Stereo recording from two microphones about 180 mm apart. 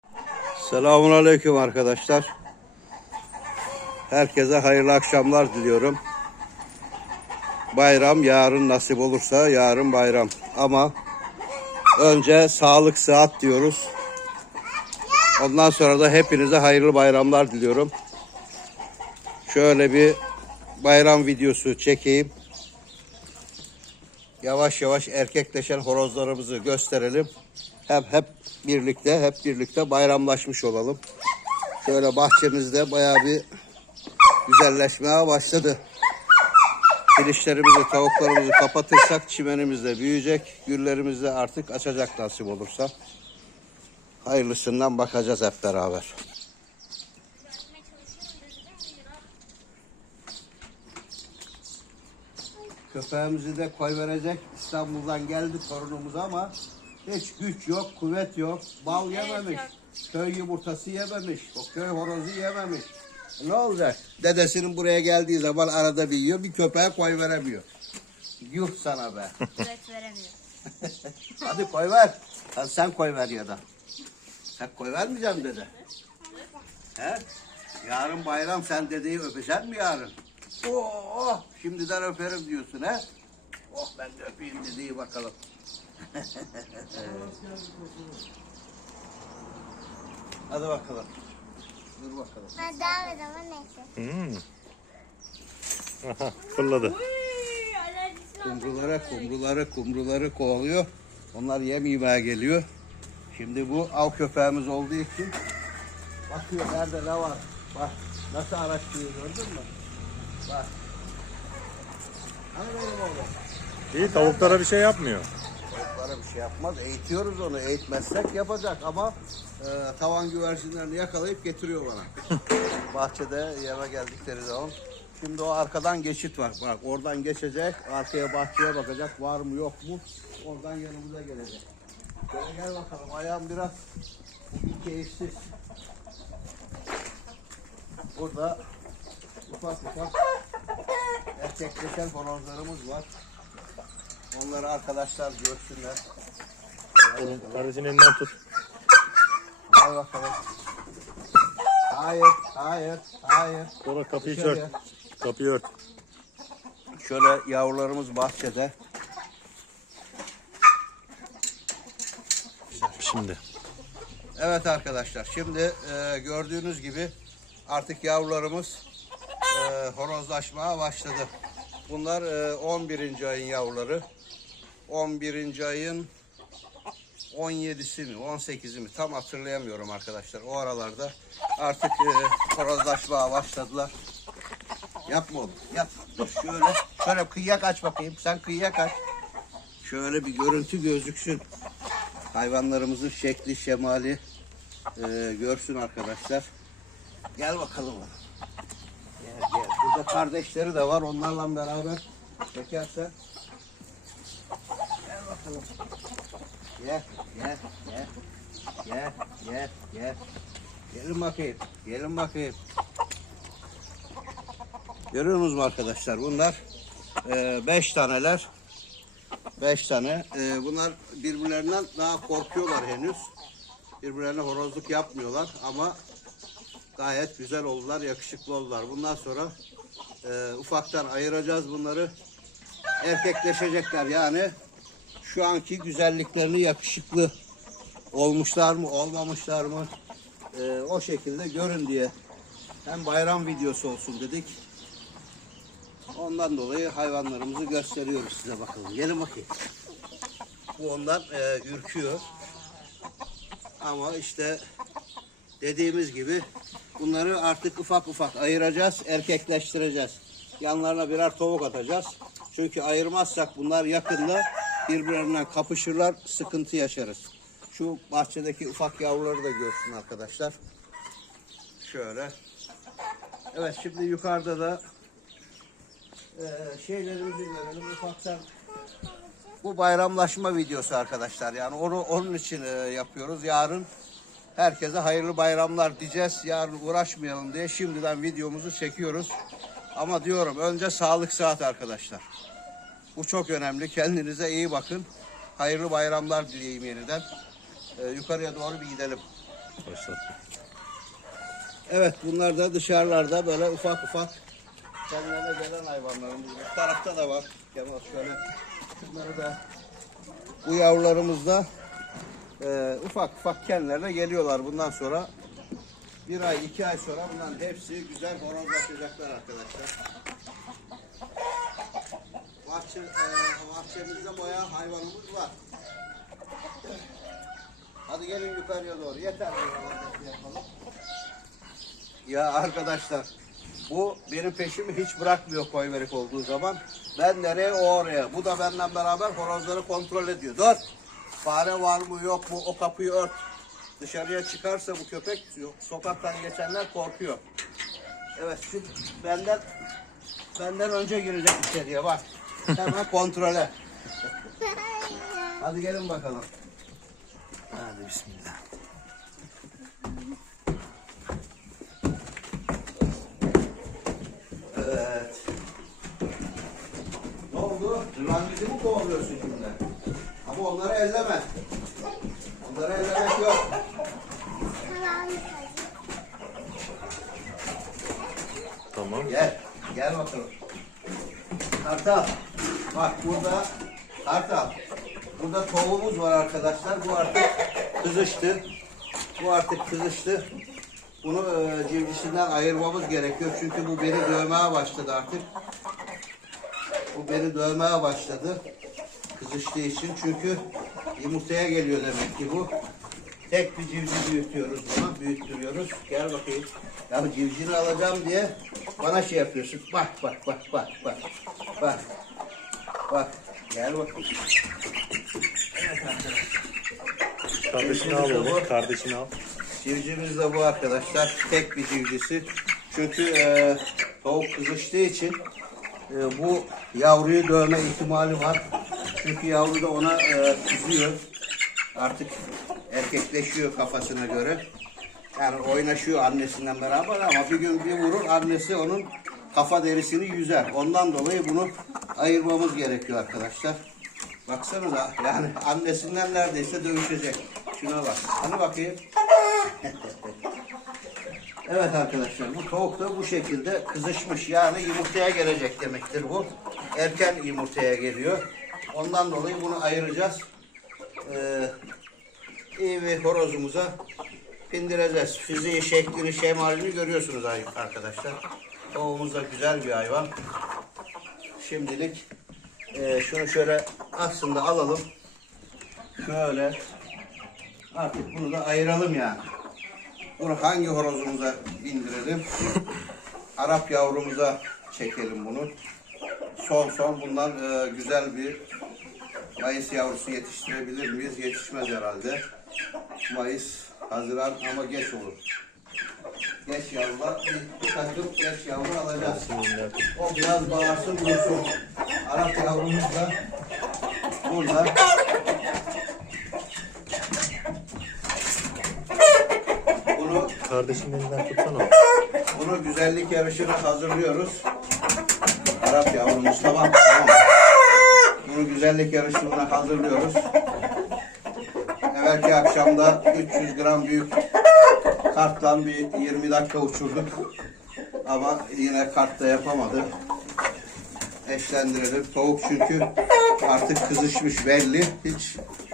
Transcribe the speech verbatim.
Selamünaleyküm arkadaşlar. Herkese hayırlı akşamlar diliyorum. Bayram yarın nasip olursa yarın bayram. Ama önce sağlık sıhhat diyoruz. Ondan sonra da hepinize hayırlı bayramlar diliyorum. Şöyle bir bayram videosu çekeyim. Yavaş yavaş erkekleşen horozlarımızı gösterelim. Hep hep birlikte hep birlikte bayramlaşmış olalım. Şöyle bahçemizde bayağı bir güzelleşmeye başladı. Kilişlerimizi, tavuklarımızı kapatırsak çimenimiz de büyüyecek. Güllerimiz de artık açacak nasip olursa. Hayırlısından bakacağız hep beraber. Köpeğimizi de koy verecek. İstanbul'dan geldi torunumuz ama hiç güç yok, kuvvet yok. Bal yememiş. Köy yumurtası yememiş. O köy horozu yememiş. Ne olacak? Dedesinin buraya geldiği zaman arada bir yiyor. Bir köpeğe koy veremiyor. Yuh sana be. Evet, veremiyor. Hadi koy ver. Hadi sen koy ver ya da. Sen koy vermeyeceğim dede. He? Yarın bayram, sen dedeyi öpeceksin mi yarın? Oh, şimdiden öperim diyorsun he? Oh, ben de öpeyim dedeyi bakalım. Hadi bakalım. Dur bakalım. Ben devam edemem neyse. Hmm. Aha, fırladı. Kumruları, kumruları, kumruları kovalıyor. Onlar yem yemeye geliyor. Şimdi bu av köpeğimiz olduğu için bakıyor nerede ne var. Bak nasıl araştırıyor, gördün mü? Bak. Hani benim oğlum? İyi, tavuklara bir şey yapmıyor. Tavuklara bir şey yapmaz. Eğitiyoruz onu. Eğitmezsek yapacak ama e, tavan güvercinlerini yakalayıp getiriyor bana. Bahçede yeme geldikleri zaman. Şimdi o arkadan geçit var. Bak oradan geçecek. Arkaya bahçeye bakacak. Var mı yok mu? Oradan yanımıza gelecek. Şöyle gel bakalım. Ayağım biraz keyifsiz. Burada ufak ufak erkekleşen horozlarımız var. Onları arkadaşlar görsünler. Oğlum karıcının elinden tut. Gel bakalım. Hayır, hayır, hayır. Sonra kapıyı Dışarı. ört. Kapıyı ört. Şöyle yavrularımız bahçede. Şimdi. Evet arkadaşlar, şimdi e, gördüğünüz gibi artık yavrularımız e, horozlaşmaya başladı. Bunlar e, on birinci ayın yavruları. on birinci ayın on yedisi mi, on sekizi mi tam hatırlayamıyorum arkadaşlar. O aralarda artık e, horozlaşmaya başladılar. Yapma oğlum, yap. Dur şöyle, şöyle kıyıya kaç bakayım. Sen kıyıya kaç. Şöyle bir görüntü gözüksün. Hayvanlarımızın şekli, şemali e, görsün arkadaşlar. Gel bakalım. Gel, gel. Burada kardeşleri de var. Onlarla beraber çekersen. Gel bakalım. Gel, gel, gel. Gel, gel, gel. Gelin bakayım. Gelin bakayım. Görüyor musunuz arkadaşlar? Bunlar e, beş taneler. Beş tane. E, bunlar birbirlerinden daha korkuyorlar henüz. Birbirlerine horozluk yapmıyorlar ama gayet güzel oldular, yakışıklı oldular. Bundan sonra e, ufaktan ayıracağız bunları. Erkekleşecekler yani. Şu anki güzelliklerini yakışıklı olmuşlar mı, olmamışlar mı? E, o şekilde görün diye. Hem bayram videosu olsun dedik. Ondan dolayı hayvanlarımızı gösteriyoruz size, bakalım. Gelin bakayım. Bu ondan e, ürküyor. Ama işte dediğimiz gibi bunları artık ufak ufak ayıracağız, erkekleştireceğiz. Yanlarına birer tavuk atacağız. Çünkü ayırmazsak bunlar yakında birbirlerinden kapışırlar, sıkıntı yaşarız. Şu bahçedeki ufak yavruları da görsün arkadaşlar. Şöyle. Evet, şimdi yukarıda da Ee, şeylerimizi görelim ufaktan. Bu bayramlaşma videosu arkadaşlar. Yani onu onun için e, yapıyoruz. Yarın herkese hayırlı bayramlar diyeceğiz. Yarın uğraşmayalım diye şimdiden videomuzu çekiyoruz. Ama diyorum önce sağlık saat arkadaşlar. Bu çok önemli. Kendinize iyi bakın. Hayırlı bayramlar dileyim yeniden. Ee, yukarıya doğru bir gidelim. Başlattım. Evet, bunlar da dışarılarda böyle ufak ufak kendilerine gelen hayvanlarımız. Bu tarafta da var. Kemal şöyle şunları da. Bu yavrularımız da e, ufak ufak kendilerine geliyorlar. Bundan sonra bir ay iki ay sonra bunların hepsi güzel horozlaşacaklar arkadaşlar. Bahçe, e, bahçemizde bayağı hayvanımız var. Hadi gelin yukarıya doğru. Yeter. Yapalım. Ya arkadaşlar, bu benim peşimi hiç bırakmıyor koyverik olduğu zaman. Ben nereye o oraya. Bu da benden beraber horozları kontrol ediyor. Dur. Fare var mı yok mu, o kapıyı ört. Dışarıya çıkarsa bu köpek, sokaktan geçenler korkuyor. Evet, şu benden benden önce girecek içeriye bak. Hemen kontrole. Hadi gelin bakalım. Hadi bismillah. Evet. Ne oldu? Rıvangızı mı kovalıyorsun şimdi? Ama onları elleme. Onları ellemek yok. Tamam. Gel. Gel bakalım. Kartal. Bak burada Kartal. Burada tavuğumuz var arkadaşlar. Bu artık kızıştı. Bu artık kızıştı. Bunu e, civcisinden ayırmamız gerekiyor. Çünkü bu beni dövmeye başladı artık. Bu beni dövmeye başladı. Kızıştığı için. Çünkü yumurtaya geliyor demek ki bu. Tek bir civciv büyütüyoruz bunu. Büyüttürüyoruz. Gel bakayım. Ya civcini alacağım diye bana şey yapıyorsun. Bak bak bak bak bak. Bak. Bak. Gel bakayım. Evet arkadaşlar. Kardeşini al oğlum. Kardeşini al. Civcivimiz de bu arkadaşlar. Tek bir civcisi. Çünkü e, tavuk kızıştığı için e, bu yavruyu dövme ihtimali var. Çünkü yavru da ona e, kızıyor. Artık erkekleşiyor kafasına göre. Yani oynaşıyor annesinden beraber ama bir gün bir vurur, annesi onun kafa derisini yüzer. Ondan dolayı bunu ayırmamız gerekiyor arkadaşlar. Baksanıza, yani annesinden neredeyse dövüşecek. Şuna bak. Hani bakayım. Evet arkadaşlar, bu tavuk da bu şekilde kızışmış. Yani yumurtaya gelecek demektir bu. Erken yumurtaya geliyor. Ondan dolayı bunu ayıracağız. Ee, iyi bir horozumuza bindireceğiz. Fiziği, şeklini, şemalini görüyorsunuz arkadaşlar. Tavuğumuz da güzel bir hayvan. Şimdilik e, şunu şöyle aslında alalım. Şöyle artık bunu da ayıralım yani. Bunu hangi horozumuza bindirelim? Arap yavrumuza çekelim bunu. Son son bundan e, güzel bir Mayıs yavrusu yetiştirebilir miyiz? Yetişmez herhalde. Mayıs, Haziran ama geç olur. Geç yavrular, bir takım geç yavru alacağız. O biraz bağırsın, vursun. Arap yavrumuz da burada. Bunu kardeşim elinden tutsana. Bunu güzellik yarışına hazırlıyoruz. Arap yavrumuz tamam. Tamam. Bunu güzellik yarışına hazırlıyoruz. Evvelki akşamda üç yüz gram büyük karttan bir yirmi dakika uçurduk. Ama yine kartta yapamadı. Eşlendirelim. Tavuk çünkü artık kızışmış belli. Hiç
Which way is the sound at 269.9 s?
20° right (ahead or behind).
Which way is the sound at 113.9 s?
20° right (ahead or behind).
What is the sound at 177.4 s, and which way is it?
Speech, 5° right (ahead or behind).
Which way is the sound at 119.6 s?
65° right (ahead or behind).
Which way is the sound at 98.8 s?
70° left (ahead or behind).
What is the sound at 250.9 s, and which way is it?
Speech, 85° right.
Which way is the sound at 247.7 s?
40° right (ahead or behind).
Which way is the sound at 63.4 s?
60° right (ahead or behind).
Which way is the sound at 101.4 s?
25° left (ahead or behind).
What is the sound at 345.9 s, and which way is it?
Speech, 10° left (ahead or behind).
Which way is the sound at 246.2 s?
25° right (ahead or behind).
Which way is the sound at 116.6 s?
15° right (ahead or behind).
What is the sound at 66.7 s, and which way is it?
Speech, 75° right (ahead or behind).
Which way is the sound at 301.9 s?
45° right (ahead or behind).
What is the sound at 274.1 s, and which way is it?
Speech, 10° left (ahead or behind).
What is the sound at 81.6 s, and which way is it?
A man's voice, 5° right (ahead or behind).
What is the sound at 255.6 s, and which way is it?
Speech, 80° right.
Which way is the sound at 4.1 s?
15° right (ahead or behind).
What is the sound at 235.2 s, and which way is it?
A man's voice, 45° right (ahead or behind).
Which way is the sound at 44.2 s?
15° right (ahead or behind).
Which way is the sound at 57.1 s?
25° right (ahead or behind).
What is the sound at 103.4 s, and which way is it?
Speech, 40° left (ahead or behind).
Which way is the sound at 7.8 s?
10° right (ahead or behind).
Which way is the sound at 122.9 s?
10° right (ahead or behind).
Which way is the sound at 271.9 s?
5° right (ahead or behind).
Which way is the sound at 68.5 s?
30° right (ahead or behind).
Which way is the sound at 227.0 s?
90° right.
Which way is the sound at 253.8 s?
90° right.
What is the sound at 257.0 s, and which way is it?
A man's voice, 80° right.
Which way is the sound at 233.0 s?
90° right.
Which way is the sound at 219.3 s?
25° right (ahead or behind).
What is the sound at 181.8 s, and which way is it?
Fowl, 10° right (ahead or behind).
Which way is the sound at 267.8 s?
40° right (ahead or behind).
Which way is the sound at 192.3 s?
70° left (ahead or behind).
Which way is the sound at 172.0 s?
5° left (ahead or behind).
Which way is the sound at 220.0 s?
60° right (ahead or behind).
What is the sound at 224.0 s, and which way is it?
A man's voice, 75° right (ahead or behind).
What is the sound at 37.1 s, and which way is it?
Speech, 10° right (ahead or behind).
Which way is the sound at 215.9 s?
55° left (ahead or behind).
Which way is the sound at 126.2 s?
65° left (ahead or behind).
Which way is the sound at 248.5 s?
65° right (ahead or behind).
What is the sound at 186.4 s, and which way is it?
Speech, 10° right (ahead or behind).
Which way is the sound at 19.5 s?
5° right (ahead or behind).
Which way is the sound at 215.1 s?
25° left (ahead or behind).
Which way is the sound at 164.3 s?
5° right (ahead or behind).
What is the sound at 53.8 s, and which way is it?
A man's voice, 35° right (ahead or behind).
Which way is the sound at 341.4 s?
25° right (ahead or behind).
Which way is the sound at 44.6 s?
Centre (ahead or behind).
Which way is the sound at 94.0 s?
Centre (ahead or behind).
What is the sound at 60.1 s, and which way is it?
Speech, 30° right (ahead or behind).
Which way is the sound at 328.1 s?
30° right (ahead or behind).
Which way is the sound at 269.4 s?
70° right (ahead or behind).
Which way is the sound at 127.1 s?
40° left (ahead or behind).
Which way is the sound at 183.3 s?
5° left (ahead or behind).